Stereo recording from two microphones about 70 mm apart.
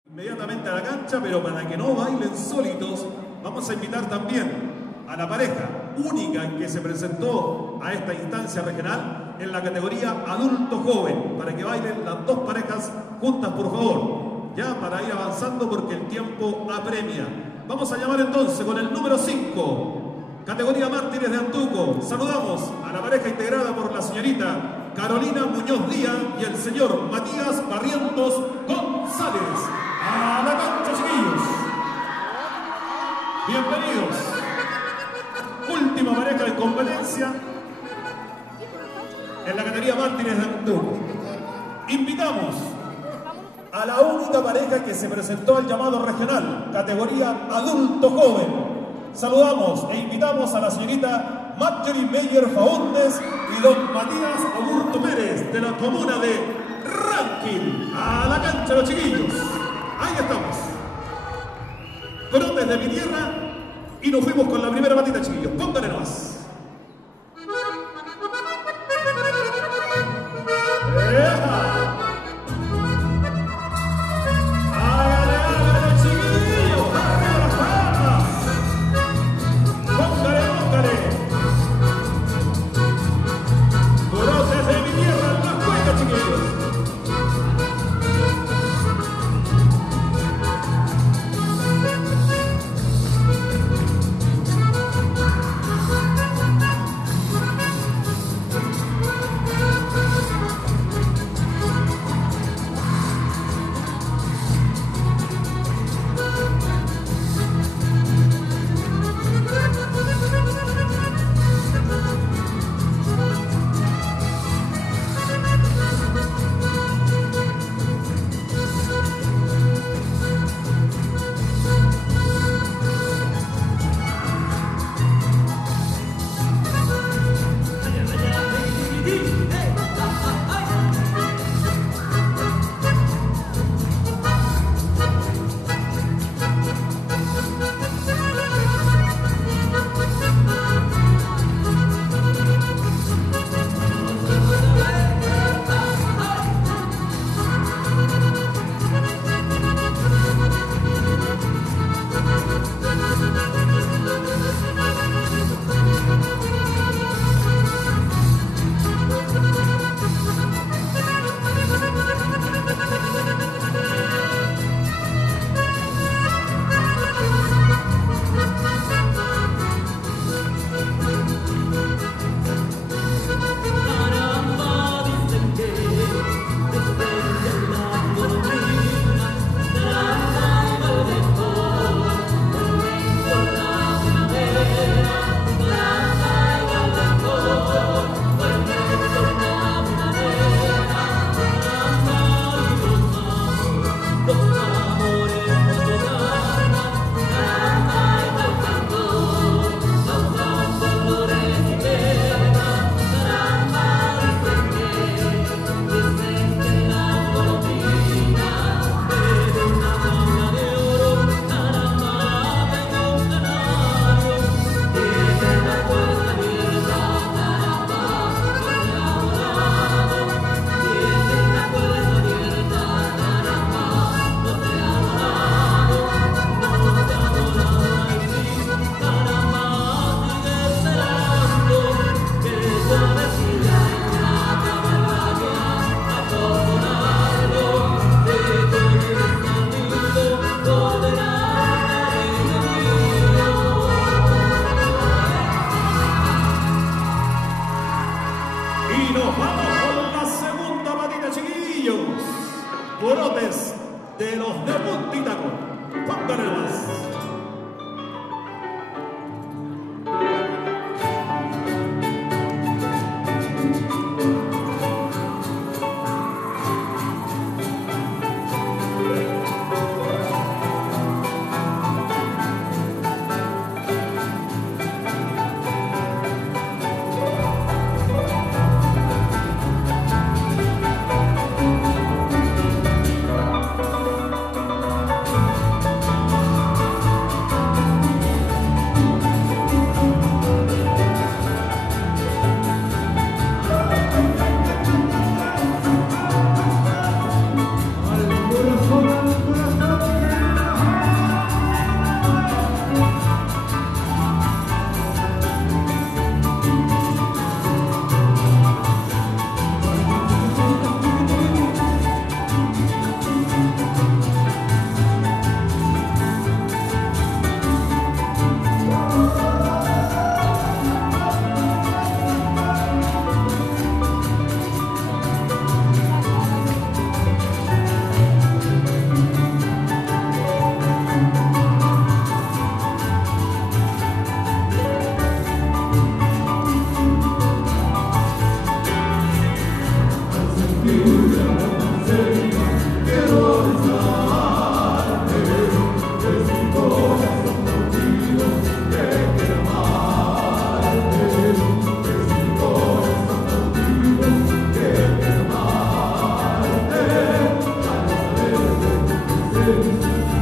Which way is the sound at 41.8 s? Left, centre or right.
Centre.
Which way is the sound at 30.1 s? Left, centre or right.
Centre.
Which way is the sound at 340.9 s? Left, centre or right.
Centre.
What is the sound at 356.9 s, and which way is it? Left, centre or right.
Music, centre.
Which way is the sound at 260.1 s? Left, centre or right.
Centre.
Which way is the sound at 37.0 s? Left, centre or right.
Centre.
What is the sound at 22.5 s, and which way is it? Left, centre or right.
A man's voice, centre.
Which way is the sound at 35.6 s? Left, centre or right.
Centre.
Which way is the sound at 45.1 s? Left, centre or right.
Right.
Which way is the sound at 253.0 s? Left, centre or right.
Centre.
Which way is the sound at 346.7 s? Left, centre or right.
Centre.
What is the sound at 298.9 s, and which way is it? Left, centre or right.
Music, centre.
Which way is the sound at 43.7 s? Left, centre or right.
Right.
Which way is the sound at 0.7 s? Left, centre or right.
Centre.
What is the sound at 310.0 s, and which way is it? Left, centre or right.
Music, centre.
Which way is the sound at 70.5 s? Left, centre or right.
Centre.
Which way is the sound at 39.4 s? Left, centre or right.
Centre.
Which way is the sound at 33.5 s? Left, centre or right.
Centre.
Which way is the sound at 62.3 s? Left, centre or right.
Centre.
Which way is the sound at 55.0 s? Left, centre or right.
Centre.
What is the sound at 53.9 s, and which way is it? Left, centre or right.
Speech, right.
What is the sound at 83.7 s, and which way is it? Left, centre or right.
Music, centre.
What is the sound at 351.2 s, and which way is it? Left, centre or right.
Music, centre.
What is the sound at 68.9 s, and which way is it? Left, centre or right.
Accordion, centre.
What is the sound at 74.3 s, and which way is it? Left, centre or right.
Music, centre.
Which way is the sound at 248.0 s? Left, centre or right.
Centre.